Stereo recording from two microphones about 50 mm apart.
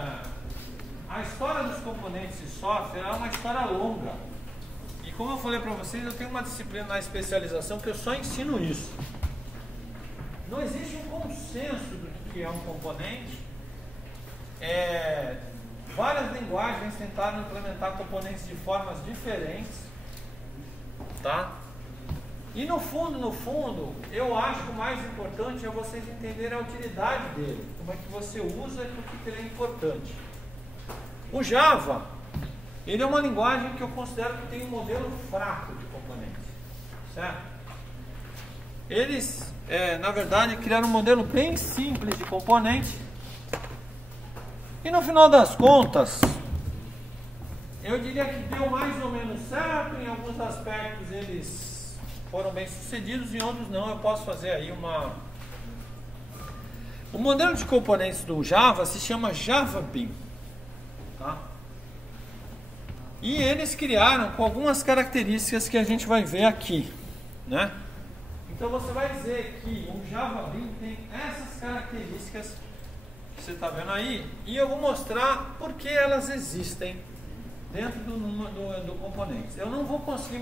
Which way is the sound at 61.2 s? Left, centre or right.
Centre.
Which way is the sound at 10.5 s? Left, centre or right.
Centre.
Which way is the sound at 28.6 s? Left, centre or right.
Centre.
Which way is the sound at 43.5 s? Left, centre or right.
Right.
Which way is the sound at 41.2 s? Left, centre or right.
Right.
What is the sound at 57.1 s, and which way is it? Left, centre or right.
Speech, centre.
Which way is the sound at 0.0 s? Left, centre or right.
Centre.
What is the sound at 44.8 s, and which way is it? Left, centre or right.
A man's voice, right.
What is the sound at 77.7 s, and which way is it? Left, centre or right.
Speech, centre.